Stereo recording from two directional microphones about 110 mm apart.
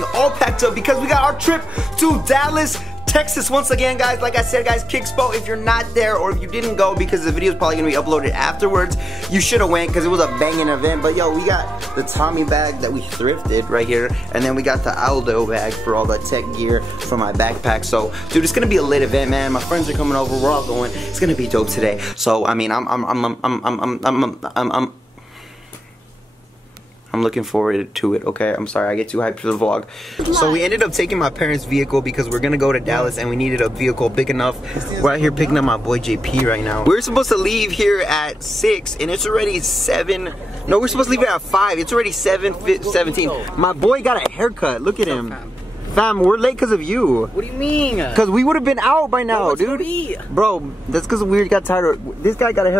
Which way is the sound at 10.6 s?
20° right (ahead or behind).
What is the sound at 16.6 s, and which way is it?
Speech, 40° right (ahead or behind).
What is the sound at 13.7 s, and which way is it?
Speech, centre (ahead or behind).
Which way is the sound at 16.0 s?
25° right (ahead or behind).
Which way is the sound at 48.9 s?
15° right (ahead or behind).